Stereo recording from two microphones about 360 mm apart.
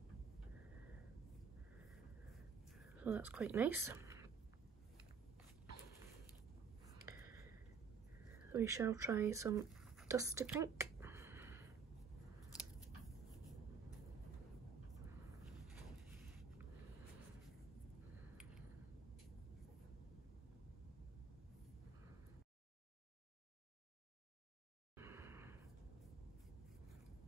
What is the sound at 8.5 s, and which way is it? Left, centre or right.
Speech, centre.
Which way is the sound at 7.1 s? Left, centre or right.
Left.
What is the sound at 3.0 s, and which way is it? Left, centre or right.
Speech, centre.